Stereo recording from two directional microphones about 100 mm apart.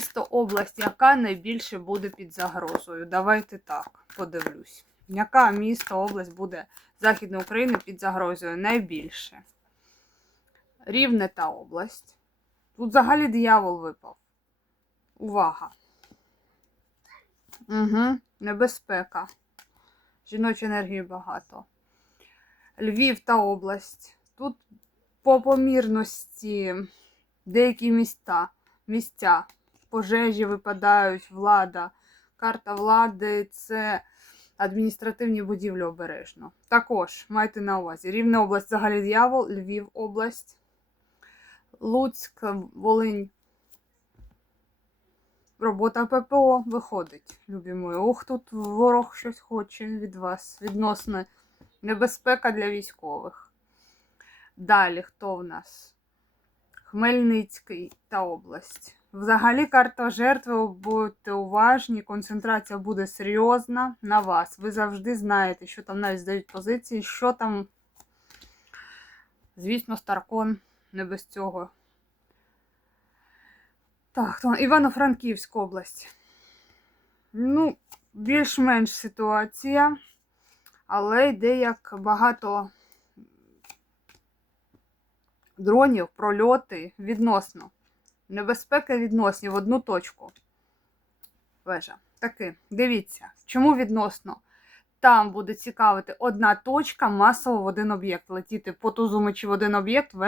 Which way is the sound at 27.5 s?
30° left (ahead or behind).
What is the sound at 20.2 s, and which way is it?
Speech, 30° left (ahead or behind).